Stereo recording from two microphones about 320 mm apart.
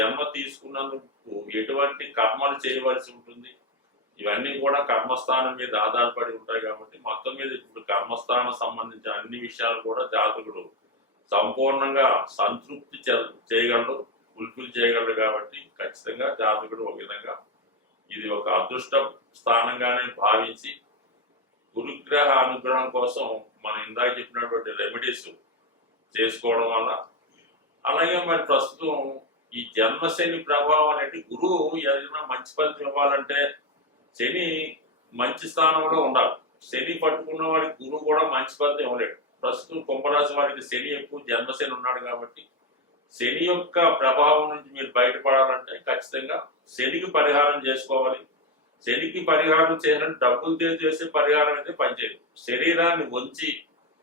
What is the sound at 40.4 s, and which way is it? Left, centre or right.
Speech, centre.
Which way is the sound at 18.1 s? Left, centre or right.
Centre.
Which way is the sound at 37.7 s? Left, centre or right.
Right.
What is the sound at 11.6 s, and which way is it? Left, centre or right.
Speech, centre.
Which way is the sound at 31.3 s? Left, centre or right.
Right.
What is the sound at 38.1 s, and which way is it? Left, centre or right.
Speech, centre.